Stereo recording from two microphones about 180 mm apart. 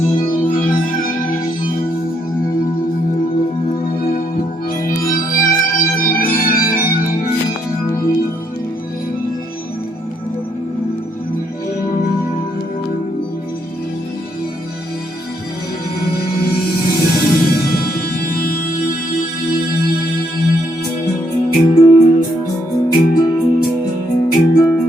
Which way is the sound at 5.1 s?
50° left (ahead or behind).